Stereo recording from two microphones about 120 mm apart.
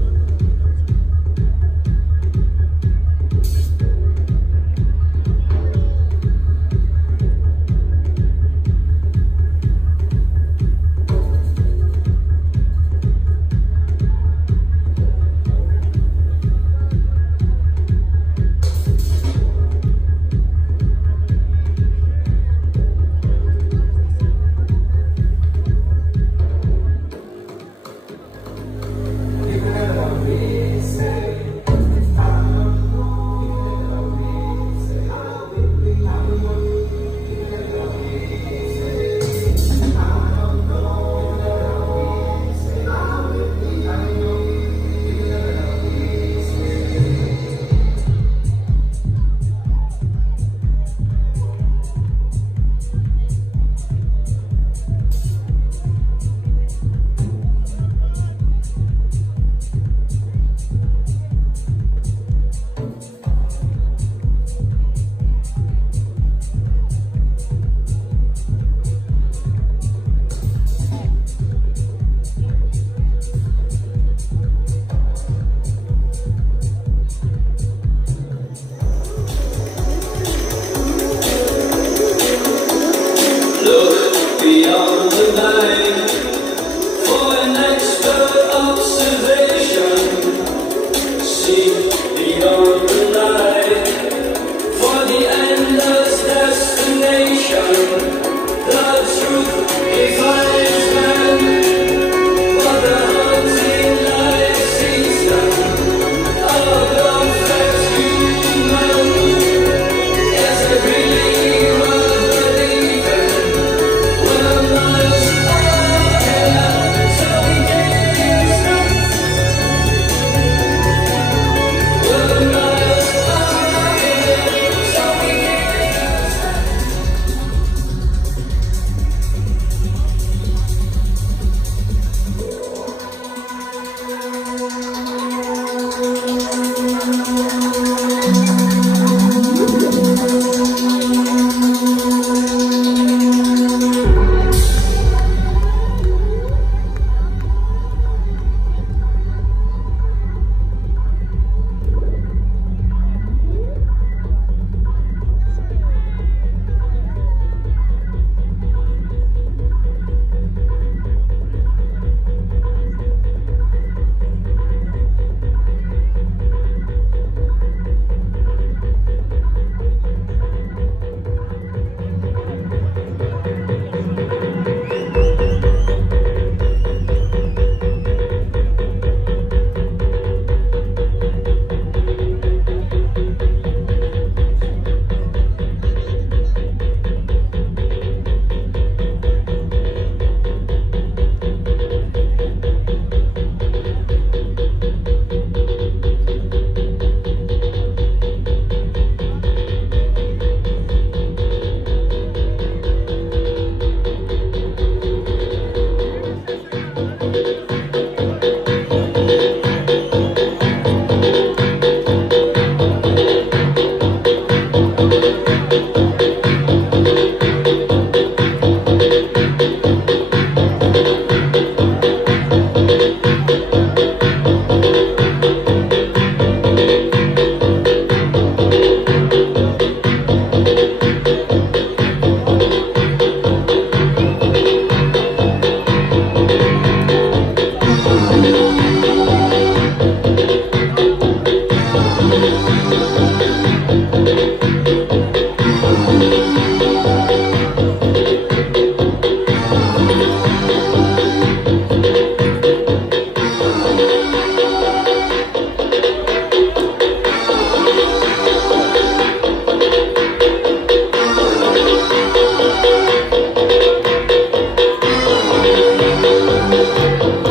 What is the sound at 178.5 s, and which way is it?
Music, 30° right (ahead or behind).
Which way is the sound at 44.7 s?
35° right (ahead or behind).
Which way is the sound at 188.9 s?
40° right (ahead or behind).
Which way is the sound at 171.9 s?
30° right (ahead or behind).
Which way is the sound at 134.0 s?
25° right (ahead or behind).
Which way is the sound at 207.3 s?
35° right (ahead or behind).